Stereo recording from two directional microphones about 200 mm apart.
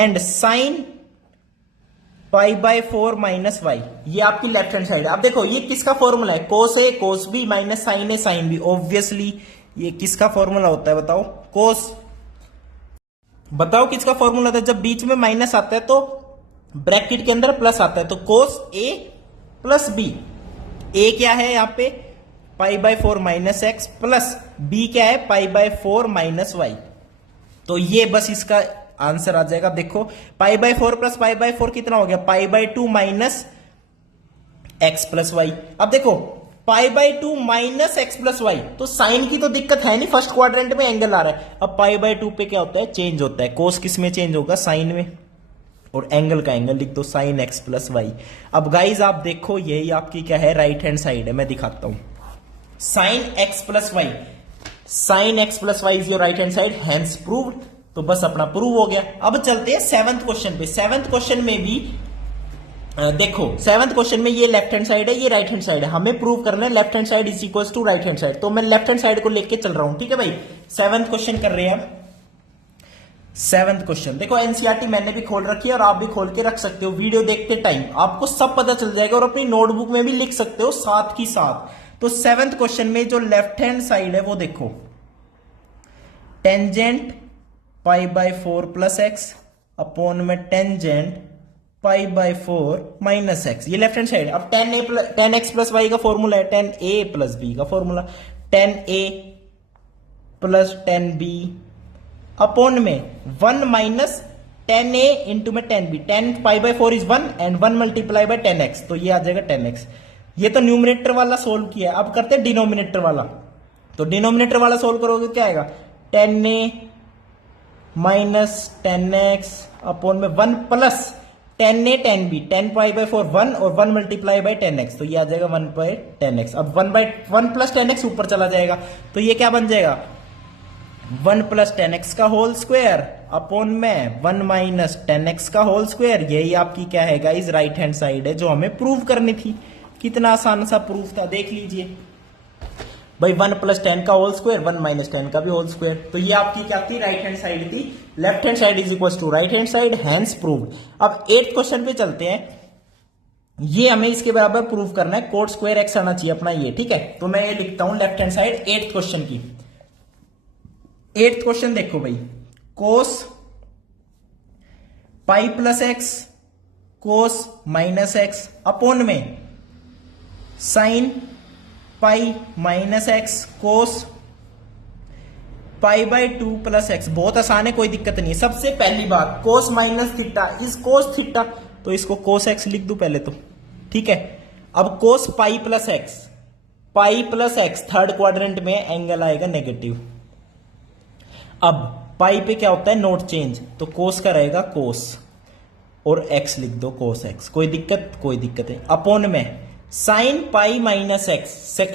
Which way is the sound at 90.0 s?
50° right (ahead or behind).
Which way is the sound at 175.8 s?
50° right (ahead or behind).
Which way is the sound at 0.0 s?
35° right (ahead or behind).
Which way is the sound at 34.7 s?
40° right (ahead or behind).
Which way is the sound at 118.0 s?
25° right (ahead or behind).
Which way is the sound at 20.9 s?
35° right (ahead or behind).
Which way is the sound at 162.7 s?
50° right (ahead or behind).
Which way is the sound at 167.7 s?
50° right (ahead or behind).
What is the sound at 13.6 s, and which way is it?
A man's voice, 30° right (ahead or behind).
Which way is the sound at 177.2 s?
45° right (ahead or behind).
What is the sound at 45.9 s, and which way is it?
A man's voice, 35° right (ahead or behind).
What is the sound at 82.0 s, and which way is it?
Speech, 55° right (ahead or behind).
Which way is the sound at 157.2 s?
15° right (ahead or behind).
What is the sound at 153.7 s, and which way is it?
Speech, 25° right (ahead or behind).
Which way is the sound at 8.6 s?
45° right (ahead or behind).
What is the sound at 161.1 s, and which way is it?
Speech, 50° right (ahead or behind).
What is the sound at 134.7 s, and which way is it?
Speech, 35° right (ahead or behind).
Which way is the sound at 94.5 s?
20° right (ahead or behind).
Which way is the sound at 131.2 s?
40° right (ahead or behind).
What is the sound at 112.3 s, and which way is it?
A woman's voice, 30° right (ahead or behind).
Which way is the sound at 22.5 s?
40° right (ahead or behind).